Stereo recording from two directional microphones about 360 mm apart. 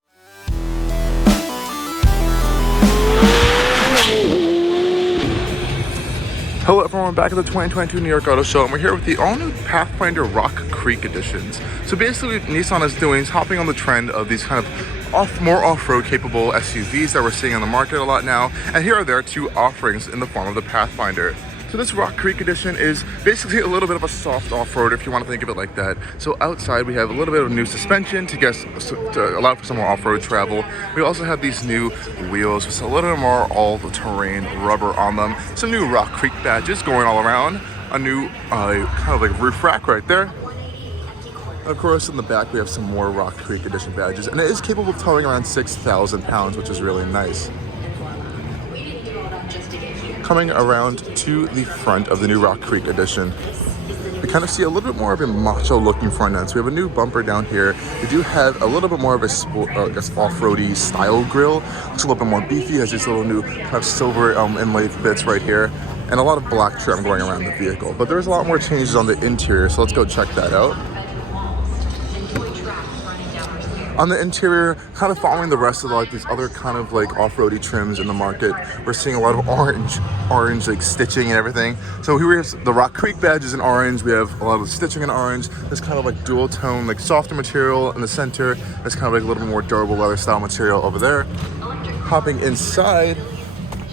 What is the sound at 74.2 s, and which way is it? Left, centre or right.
Speech, centre.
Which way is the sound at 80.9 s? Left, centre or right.
Centre.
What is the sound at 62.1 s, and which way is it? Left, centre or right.
Speech, centre.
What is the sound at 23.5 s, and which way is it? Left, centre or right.
Speech, centre.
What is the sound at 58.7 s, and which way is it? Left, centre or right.
Speech, centre.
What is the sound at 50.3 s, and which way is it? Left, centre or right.
Speech, right.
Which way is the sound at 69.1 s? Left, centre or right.
Right.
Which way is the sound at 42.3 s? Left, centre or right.
Right.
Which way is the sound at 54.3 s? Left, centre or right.
Centre.